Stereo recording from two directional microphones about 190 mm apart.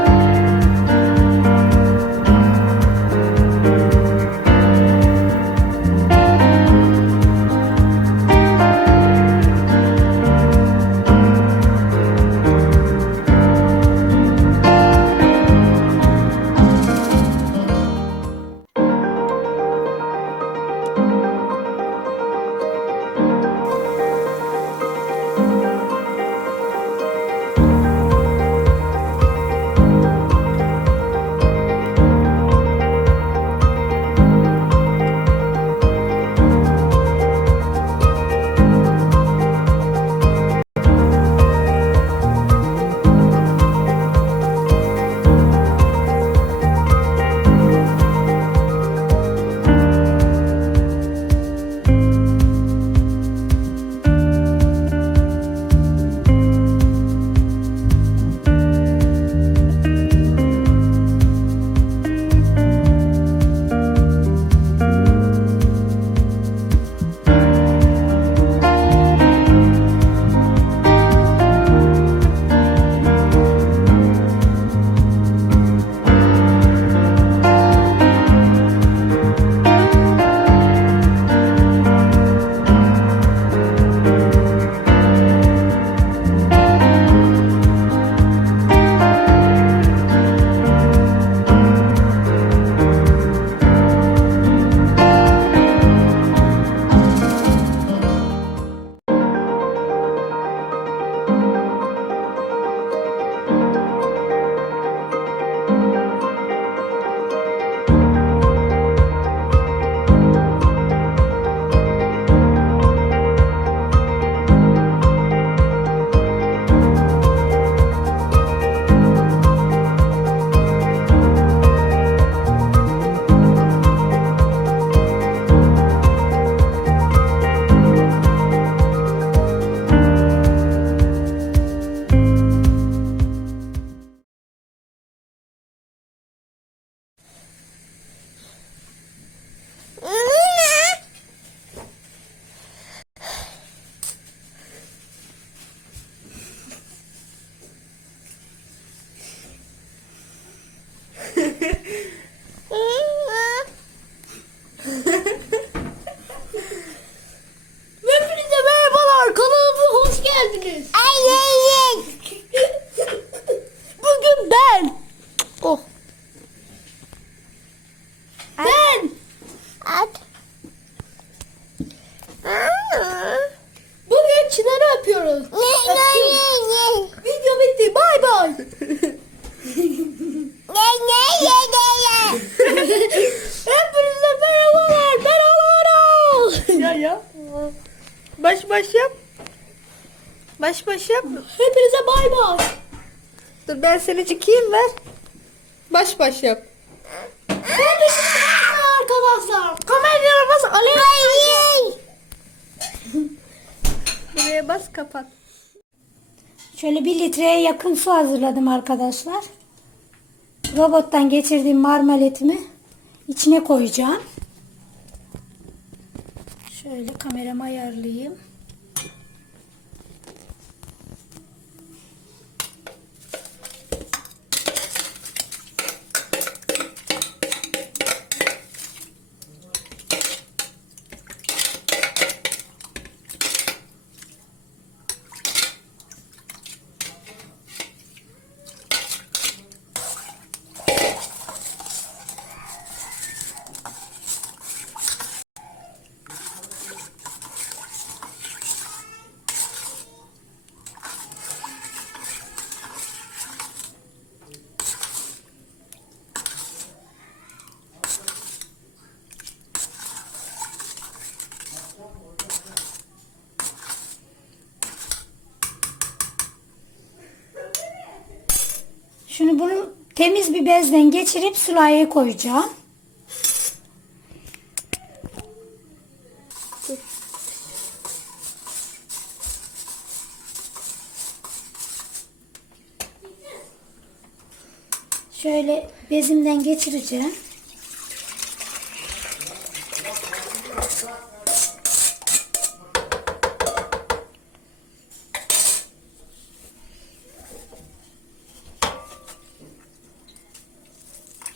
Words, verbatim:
Bugün ben oh Ben. At. Bugün Çınar'ı öpüyoruz. Video bitti. Bay bay. Hepinize merhabalar. Ben Alara. Ya ya. Baş baş yap. Baş baş yap. Hepinize bay bay. Dur ben seni çıkayım ver. Baş baş yap. Arkadaşlar. Kameramız Alara. Buraya bas kapat. Şöyle bir litreye yakın su hazırladım arkadaşlar. Robottan geçirdiğim marmelatimi içine koyacağım. Şöyle kameramı ayarlayayım. Şunu bunu temiz bir bezden geçirip sulaye koyacağım. Şöyle bezimden geçireceğim.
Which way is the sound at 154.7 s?
20° right (ahead or behind).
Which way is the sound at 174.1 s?
40° right (ahead or behind).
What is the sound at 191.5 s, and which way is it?
Speech, 30° right (ahead or behind).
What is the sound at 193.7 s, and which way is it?
A woman's voice, 15° left (ahead or behind).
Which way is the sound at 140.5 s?
Centre (ahead or behind).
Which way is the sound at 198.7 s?
20° right (ahead or behind).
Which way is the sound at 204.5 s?
10° left (ahead or behind).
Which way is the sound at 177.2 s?
15° right (ahead or behind).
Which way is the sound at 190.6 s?
Centre (ahead or behind).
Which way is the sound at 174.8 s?
25° right (ahead or behind).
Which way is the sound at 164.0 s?
25° right (ahead or behind).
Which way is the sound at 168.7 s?
35° right (ahead or behind).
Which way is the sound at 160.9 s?
10° right (ahead or behind).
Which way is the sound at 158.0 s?
30° right (ahead or behind).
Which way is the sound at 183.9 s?
20° right (ahead or behind).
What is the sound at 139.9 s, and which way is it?
Babbling, 5° right (ahead or behind).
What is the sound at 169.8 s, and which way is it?
Babbling, 15° right (ahead or behind).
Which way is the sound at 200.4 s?
15° right (ahead or behind).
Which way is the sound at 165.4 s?
5° right (ahead or behind).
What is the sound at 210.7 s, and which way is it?
A woman's voice, 10° left (ahead or behind).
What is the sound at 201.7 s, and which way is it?
A child's voice, 10° left (ahead or behind).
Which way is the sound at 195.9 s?
35° left (ahead or behind).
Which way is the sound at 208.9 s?
15° left (ahead or behind).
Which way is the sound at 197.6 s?
Centre (ahead or behind).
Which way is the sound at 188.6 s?
5° left (ahead or behind).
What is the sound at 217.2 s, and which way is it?
Speech, 55° left (ahead or behind).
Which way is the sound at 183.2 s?
Centre (ahead or behind).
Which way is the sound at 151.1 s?
35° right (ahead or behind).